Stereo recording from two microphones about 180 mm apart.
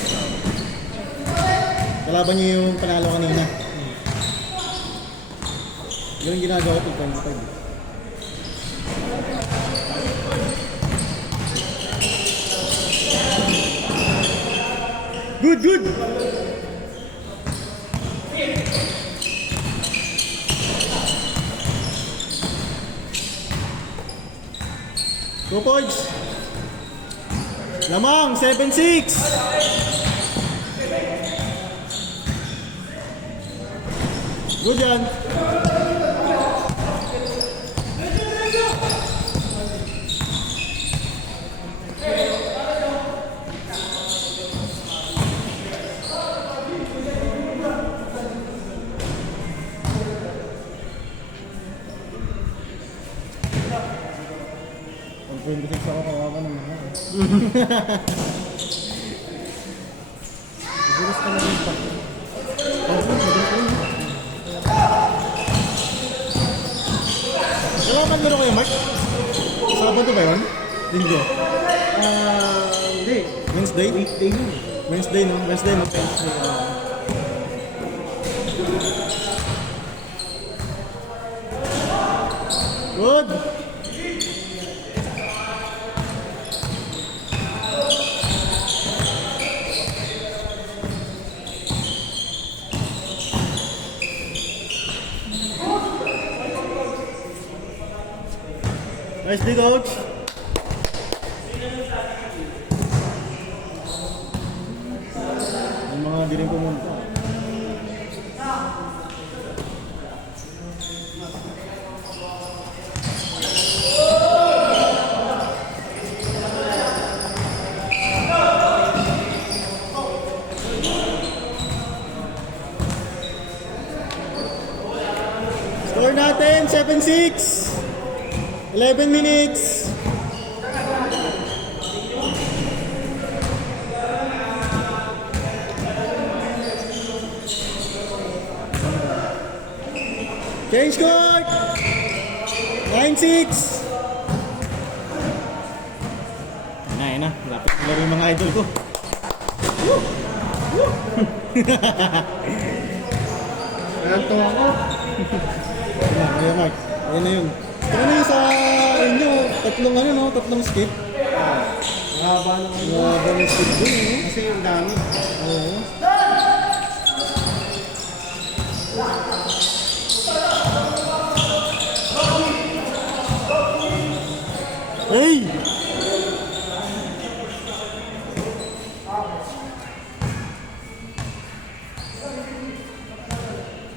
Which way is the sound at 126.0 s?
45° left (ahead or behind).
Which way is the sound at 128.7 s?
45° left (ahead or behind).